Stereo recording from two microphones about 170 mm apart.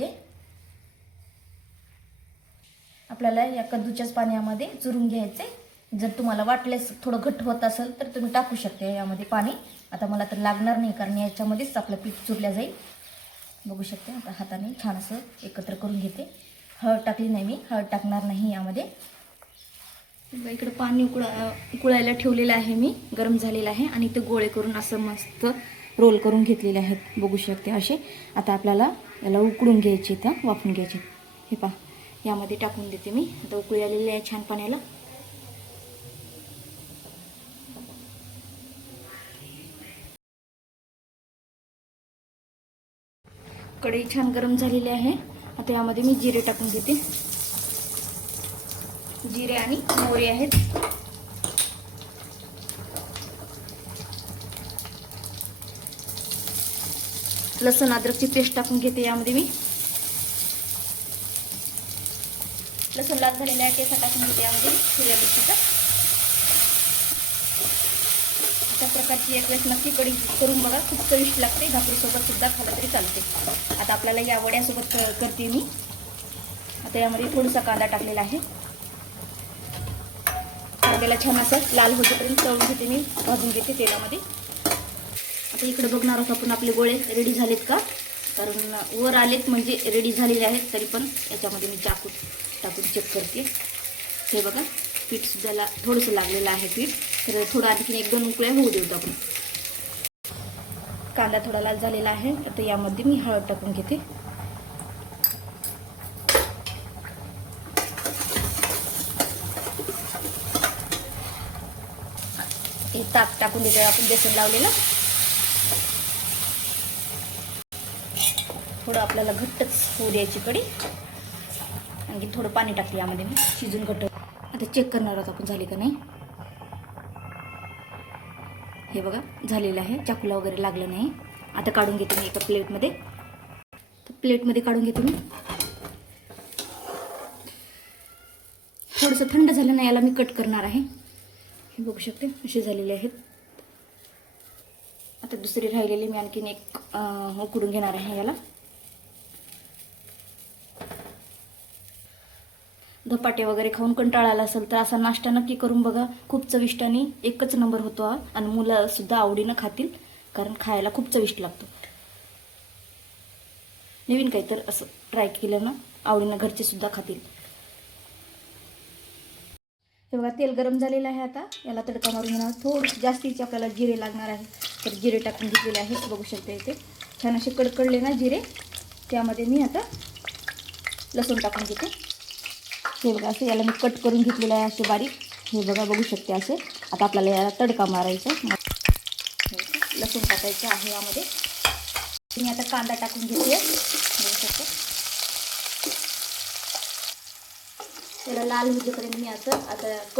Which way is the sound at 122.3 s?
35° right (ahead or behind).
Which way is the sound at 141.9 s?
50° right (ahead or behind).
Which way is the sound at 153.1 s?
35° right (ahead or behind).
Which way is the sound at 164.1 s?
40° right (ahead or behind).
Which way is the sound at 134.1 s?
50° right (ahead or behind).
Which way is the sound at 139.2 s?
55° right (ahead or behind).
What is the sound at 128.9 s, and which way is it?
A woman's voice, 50° right (ahead or behind).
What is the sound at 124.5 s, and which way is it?
A woman's voice, 50° right (ahead or behind).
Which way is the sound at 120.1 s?
40° right (ahead or behind).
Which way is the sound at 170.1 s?
Centre (ahead or behind).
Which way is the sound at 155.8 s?
35° right (ahead or behind).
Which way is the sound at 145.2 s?
35° right (ahead or behind).